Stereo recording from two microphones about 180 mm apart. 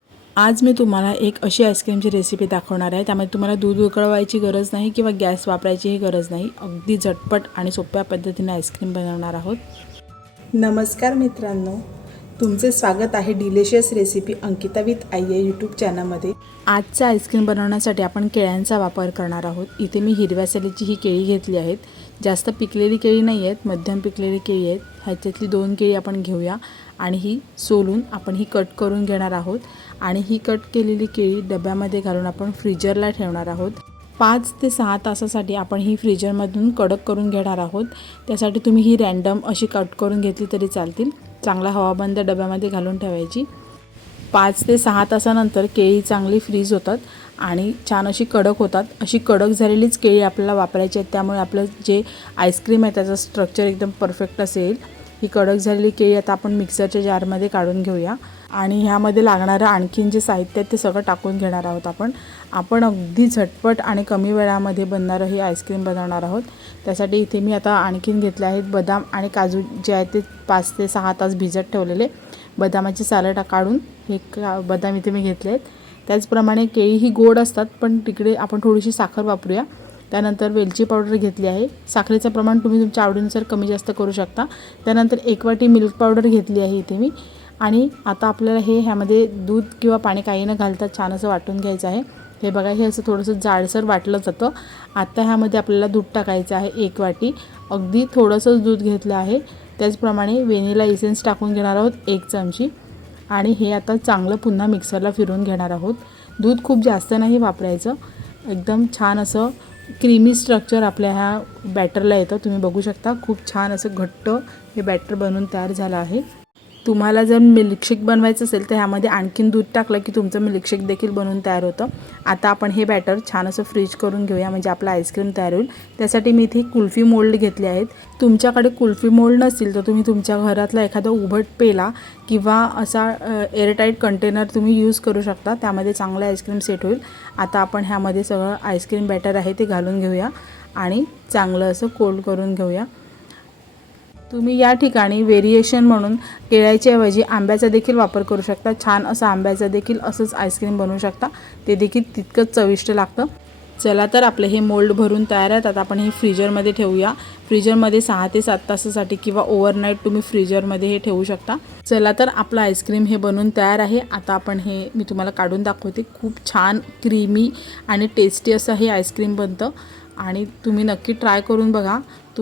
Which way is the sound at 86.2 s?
25° left (ahead or behind).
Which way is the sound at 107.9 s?
25° left (ahead or behind).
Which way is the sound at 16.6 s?
25° left (ahead or behind).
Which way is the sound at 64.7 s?
20° left (ahead or behind).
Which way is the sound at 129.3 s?
25° left (ahead or behind).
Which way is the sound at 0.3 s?
35° left (ahead or behind).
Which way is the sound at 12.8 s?
Centre (ahead or behind).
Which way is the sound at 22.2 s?
25° left (ahead or behind).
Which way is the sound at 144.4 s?
25° left (ahead or behind).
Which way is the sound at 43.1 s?
25° left (ahead or behind).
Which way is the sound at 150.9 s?
20° left (ahead or behind).